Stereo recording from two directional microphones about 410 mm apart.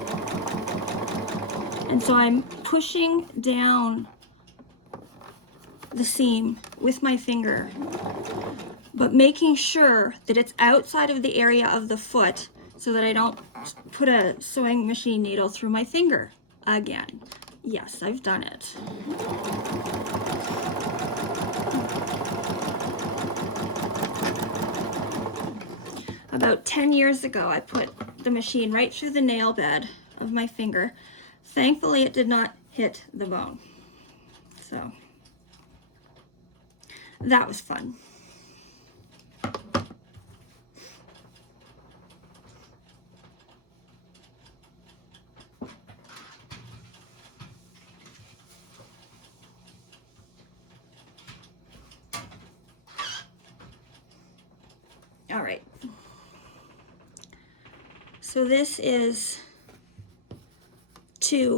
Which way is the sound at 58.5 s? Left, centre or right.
Centre.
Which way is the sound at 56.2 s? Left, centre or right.
Centre.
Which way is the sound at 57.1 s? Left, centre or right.
Centre.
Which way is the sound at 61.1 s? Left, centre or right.
Centre.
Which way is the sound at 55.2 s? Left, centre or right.
Centre.